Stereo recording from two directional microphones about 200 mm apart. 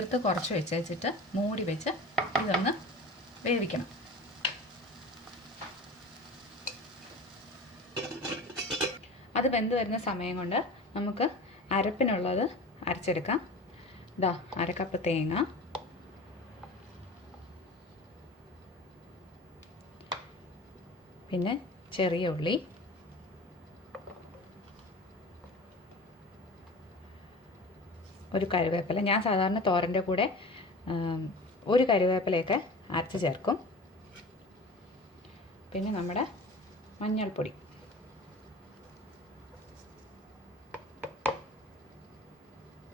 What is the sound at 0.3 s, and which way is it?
Speech, 35° left (ahead or behind).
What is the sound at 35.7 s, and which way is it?
A woman's voice, 30° left (ahead or behind).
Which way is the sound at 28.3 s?
25° left (ahead or behind).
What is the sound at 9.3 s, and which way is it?
A woman's voice, 35° left (ahead or behind).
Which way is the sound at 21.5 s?
25° left (ahead or behind).